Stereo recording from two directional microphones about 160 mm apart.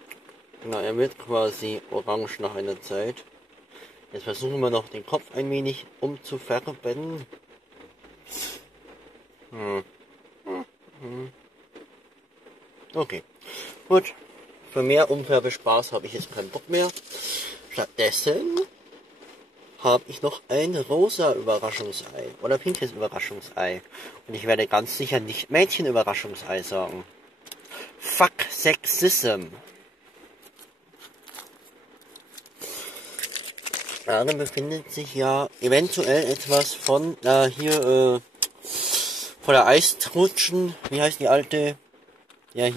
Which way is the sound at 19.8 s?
5° right (ahead or behind).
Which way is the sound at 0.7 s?
5° left (ahead or behind).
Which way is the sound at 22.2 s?
55° right (ahead or behind).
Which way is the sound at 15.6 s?
15° right (ahead or behind).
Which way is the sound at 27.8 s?
15° left (ahead or behind).